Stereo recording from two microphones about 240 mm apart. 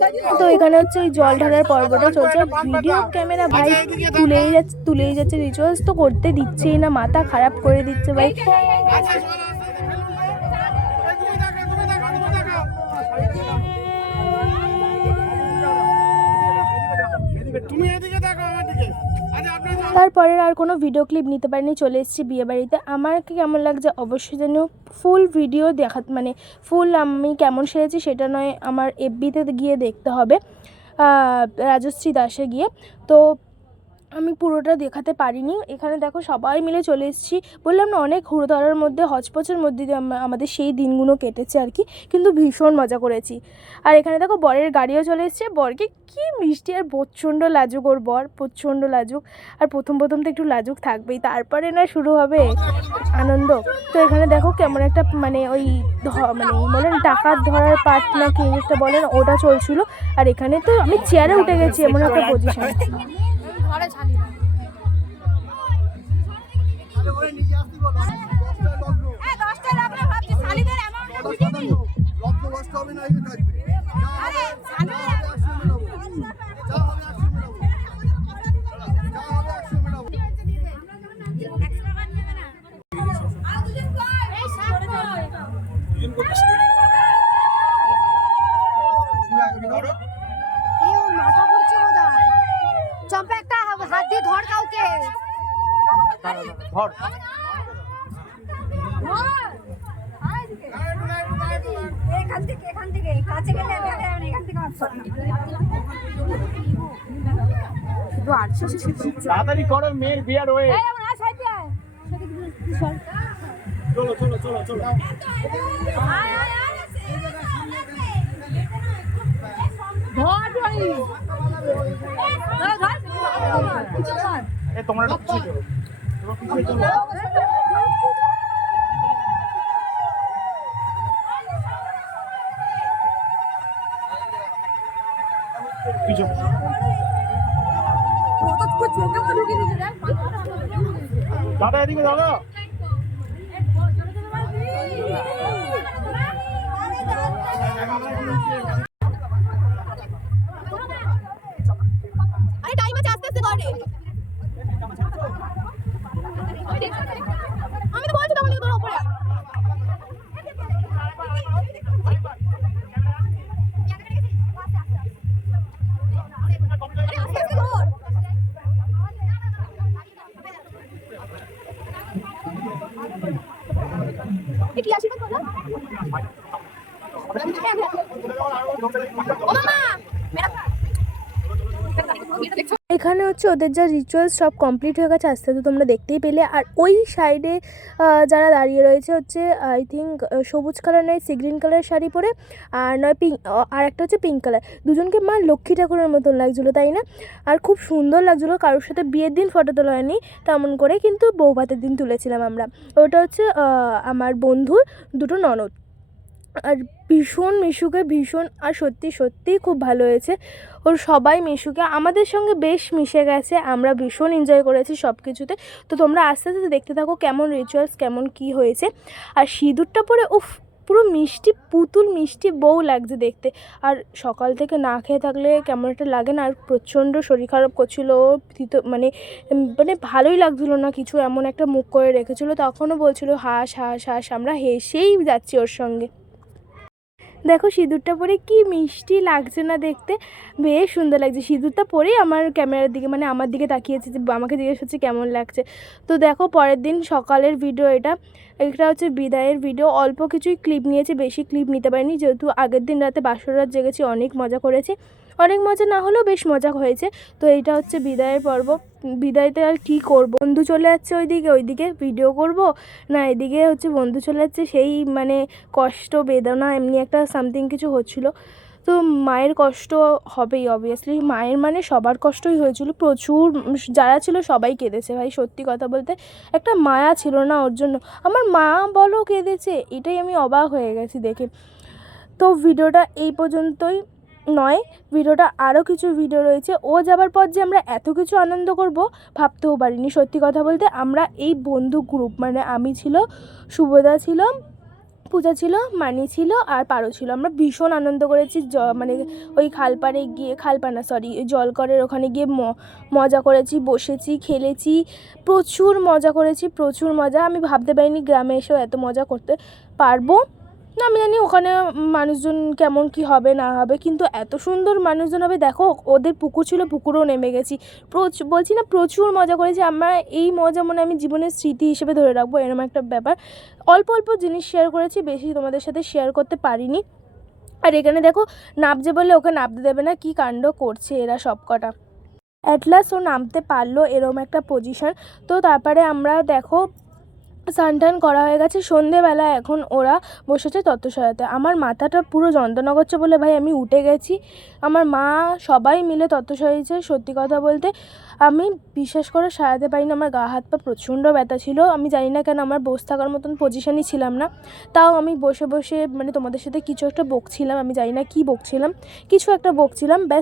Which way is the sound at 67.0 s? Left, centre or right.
Centre.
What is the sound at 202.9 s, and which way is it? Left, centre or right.
A woman's voice, centre.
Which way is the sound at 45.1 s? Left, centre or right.
Centre.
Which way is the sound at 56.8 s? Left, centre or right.
Centre.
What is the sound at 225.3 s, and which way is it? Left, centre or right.
A woman's voice, centre.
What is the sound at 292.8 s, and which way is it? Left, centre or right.
A woman's voice, centre.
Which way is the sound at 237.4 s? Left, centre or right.
Centre.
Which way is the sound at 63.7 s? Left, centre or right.
Centre.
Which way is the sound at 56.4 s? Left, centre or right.
Centre.